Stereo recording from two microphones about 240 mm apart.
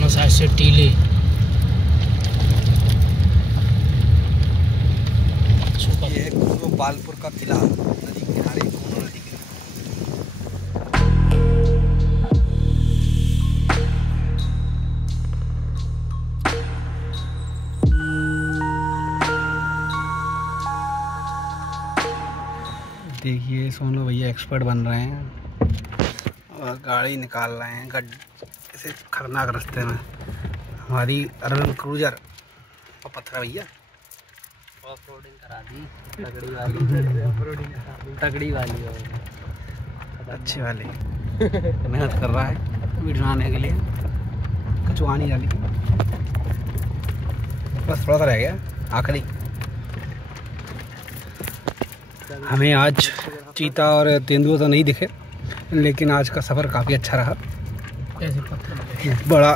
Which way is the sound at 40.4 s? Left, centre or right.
Centre.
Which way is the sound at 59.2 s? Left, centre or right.
Centre.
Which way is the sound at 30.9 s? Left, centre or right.
Centre.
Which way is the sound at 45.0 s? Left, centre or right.
Centre.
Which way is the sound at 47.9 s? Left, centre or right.
Centre.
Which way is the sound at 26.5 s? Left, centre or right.
Left.